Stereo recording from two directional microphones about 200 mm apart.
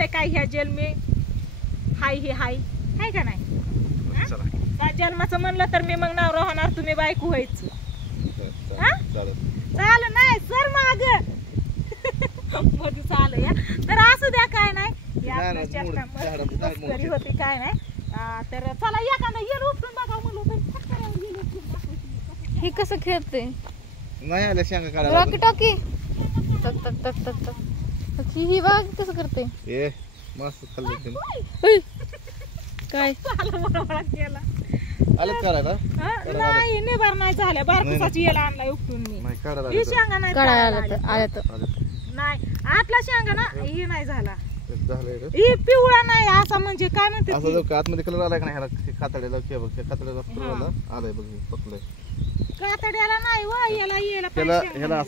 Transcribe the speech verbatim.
वाटतंय काय ह्या जेल में हाय हे हाय हाय का नाही? काय जन्माचं म्हणलं तर मी मग नाव राहणार, तुम्ही बायको व्हायचं. चाल नाही सर माग मध्ये चालू या तर असू द्या, काय नाही मस्करी होती काय नाही. तर चला एखादा येल उपटून बघा म्हणलं हे कसं खेळते नाही आल्या शेंगा काढा रॉकी टॉकी तक तक तक तक तक ही ही बघ कसं करते ए मस्त खाल्ले काय आला बरोबर केला आलं करायला नाही निभार नाही झाल्या बारकुसाची याला आणला उपटून मी ही शेंगा नाही काढायला आला तर नाही आतला शेंगा ना हे नाही झाला ही पिवळा नाही असा म्हणजे काय म्हणते असं जो आतमध्ये कलर आलाय का नाही ह्याला कातड्याला के बघ कातड्याला कलर आला आलाय बघ पकलय कातड्याला नाही वा याला याला ह्याला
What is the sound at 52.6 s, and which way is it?
Speech, 20° left (ahead or behind).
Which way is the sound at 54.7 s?
10° right (ahead or behind).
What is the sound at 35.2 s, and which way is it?
Speech, 25° right (ahead or behind).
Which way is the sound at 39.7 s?
15° left (ahead or behind).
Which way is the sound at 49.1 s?
25° right (ahead or behind).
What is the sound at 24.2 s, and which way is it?
Speech, 50° right (ahead or behind).